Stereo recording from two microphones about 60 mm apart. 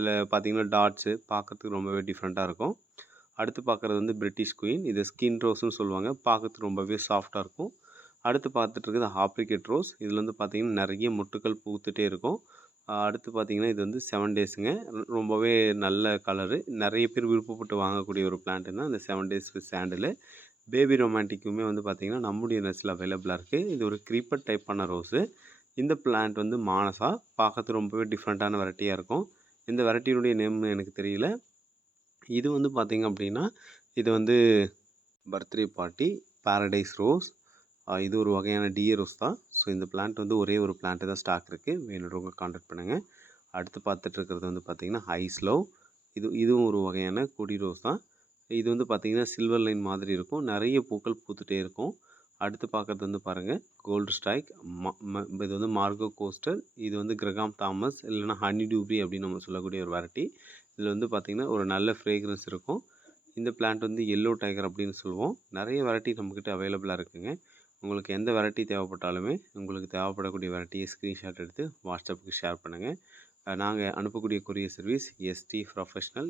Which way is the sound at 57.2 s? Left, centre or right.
Right.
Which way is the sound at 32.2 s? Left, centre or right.
Right.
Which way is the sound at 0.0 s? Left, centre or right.
Right.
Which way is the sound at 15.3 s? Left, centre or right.
Right.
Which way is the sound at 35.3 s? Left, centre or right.
Right.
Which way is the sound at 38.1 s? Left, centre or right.
Right.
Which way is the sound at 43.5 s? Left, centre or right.
Right.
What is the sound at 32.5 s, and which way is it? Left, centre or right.
Speech, centre.